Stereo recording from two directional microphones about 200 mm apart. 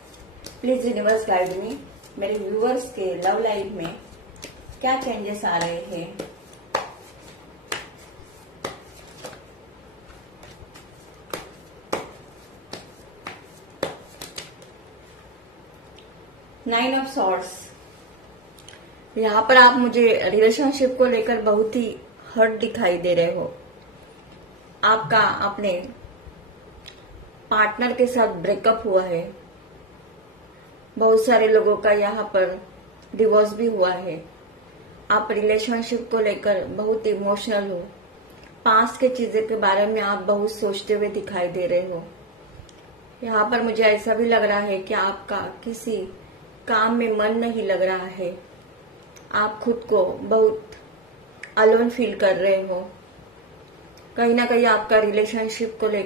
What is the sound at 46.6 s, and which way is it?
A woman's voice, 55° right (ahead or behind).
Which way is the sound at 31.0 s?
50° right (ahead or behind).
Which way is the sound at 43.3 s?
55° right (ahead or behind).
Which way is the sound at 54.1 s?
50° right (ahead or behind).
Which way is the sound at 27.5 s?
55° right (ahead or behind).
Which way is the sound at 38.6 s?
55° right (ahead or behind).